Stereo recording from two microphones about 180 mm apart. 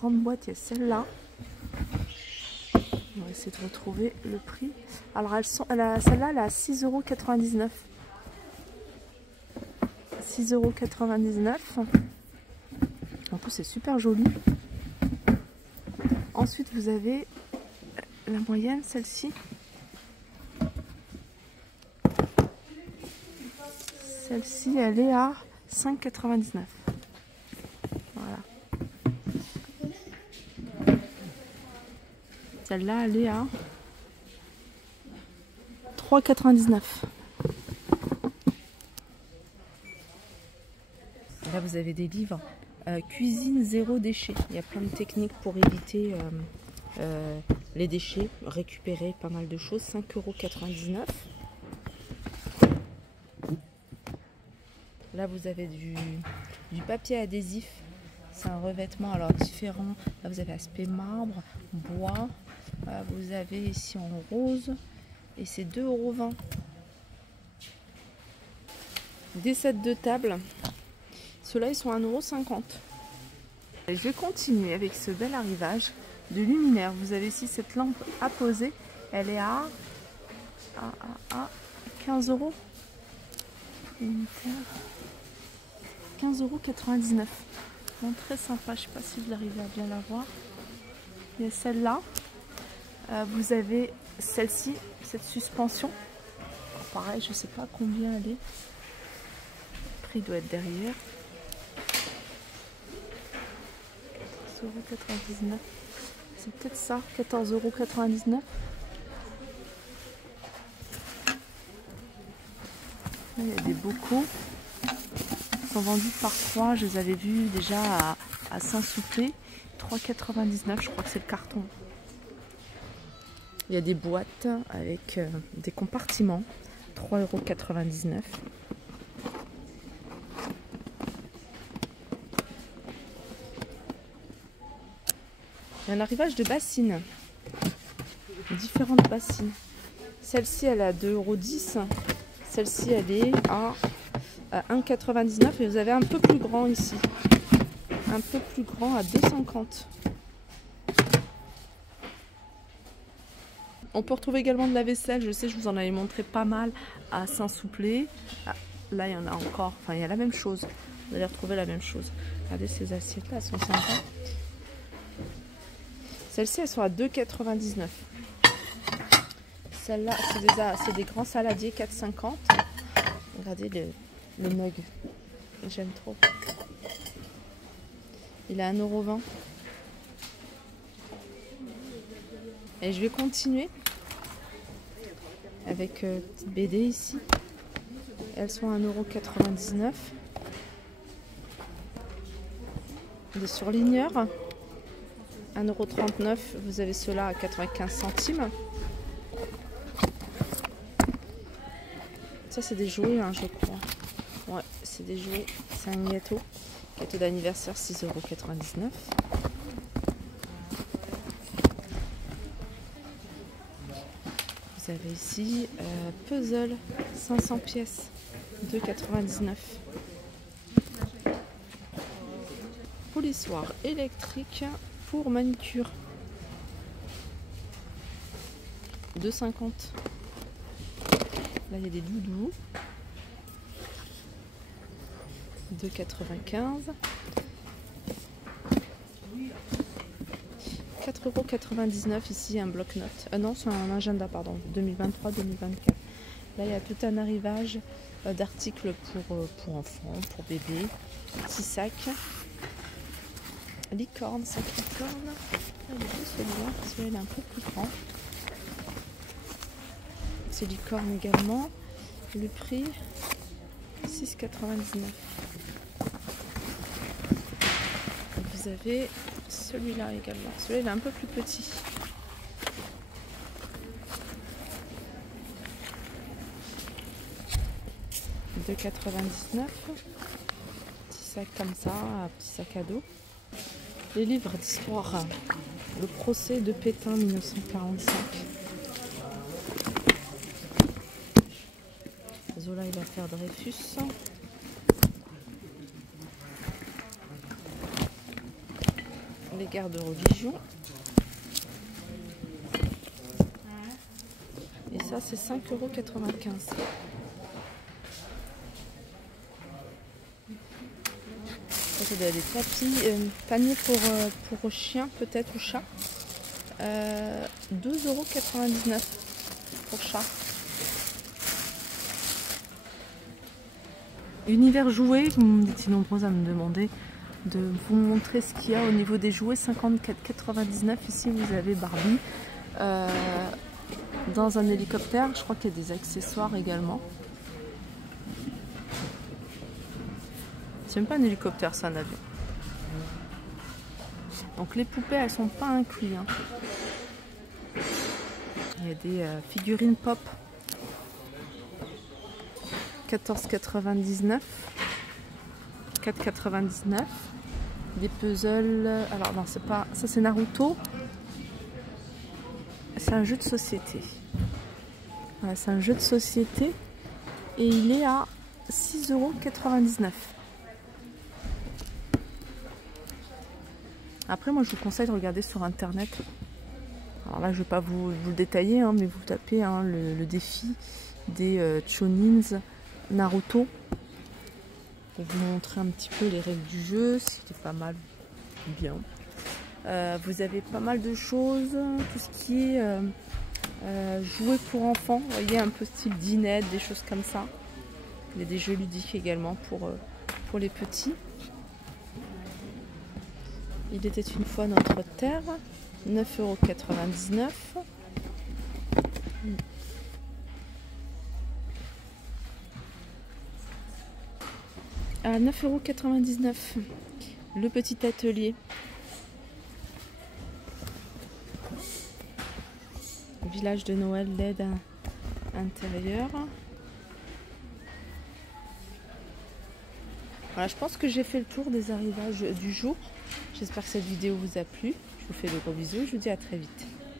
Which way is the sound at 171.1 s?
5° left (ahead or behind).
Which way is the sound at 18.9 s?
15° right (ahead or behind).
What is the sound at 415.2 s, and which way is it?
Speech, centre (ahead or behind).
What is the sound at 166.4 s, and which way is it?
A woman's voice, 5° left (ahead or behind).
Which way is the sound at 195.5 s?
Centre (ahead or behind).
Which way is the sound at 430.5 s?
Centre (ahead or behind).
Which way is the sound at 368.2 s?
20° right (ahead or behind).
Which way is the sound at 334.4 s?
15° right (ahead or behind).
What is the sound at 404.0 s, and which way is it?
Speech, centre (ahead or behind).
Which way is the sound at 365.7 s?
20° right (ahead or behind).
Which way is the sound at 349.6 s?
15° right (ahead or behind).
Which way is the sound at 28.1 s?
10° right (ahead or behind).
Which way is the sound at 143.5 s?
15° left (ahead or behind).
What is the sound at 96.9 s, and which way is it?
Speech, 15° right (ahead or behind).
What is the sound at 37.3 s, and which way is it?
Patter, 10° right (ahead or behind).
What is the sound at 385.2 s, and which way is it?
Speech, 45° right (ahead or behind).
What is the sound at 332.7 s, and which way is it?
Speech, 25° right (ahead or behind).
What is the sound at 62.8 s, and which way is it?
Speech, centre (ahead or behind).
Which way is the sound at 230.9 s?
30° right (ahead or behind).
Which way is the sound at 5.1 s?
15° right (ahead or behind).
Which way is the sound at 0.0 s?
10° right (ahead or behind).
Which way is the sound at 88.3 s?
Centre (ahead or behind).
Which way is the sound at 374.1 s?
15° right (ahead or behind).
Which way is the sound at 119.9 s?
5° right (ahead or behind).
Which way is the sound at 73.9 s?
15° right (ahead or behind).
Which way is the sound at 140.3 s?
Centre (ahead or behind).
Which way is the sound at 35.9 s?
30° right (ahead or behind).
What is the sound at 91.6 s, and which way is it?
A woman's voice, 5° right (ahead or behind).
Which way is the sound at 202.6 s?
Centre (ahead or behind).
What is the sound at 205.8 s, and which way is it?
Speech, centre (ahead or behind).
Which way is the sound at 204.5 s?
15° left (ahead or behind).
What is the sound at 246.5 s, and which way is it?
A woman's voice, 10° left (ahead or behind).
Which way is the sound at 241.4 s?
Centre (ahead or behind).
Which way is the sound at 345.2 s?
10° right (ahead or behind).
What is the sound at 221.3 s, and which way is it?
Horse, 90° right.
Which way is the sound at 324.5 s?
10° right (ahead or behind).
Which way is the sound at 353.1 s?
20° right (ahead or behind).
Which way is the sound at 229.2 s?
5° right (ahead or behind).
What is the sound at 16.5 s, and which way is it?
Speech, 20° right (ahead or behind).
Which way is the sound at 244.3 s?
10° left (ahead or behind).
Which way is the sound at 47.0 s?
Centre (ahead or behind).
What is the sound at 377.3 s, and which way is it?
Speech, 15° right (ahead or behind).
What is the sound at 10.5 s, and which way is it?
A woman's voice, 20° right (ahead or behind).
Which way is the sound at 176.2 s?
25° right (ahead or behind).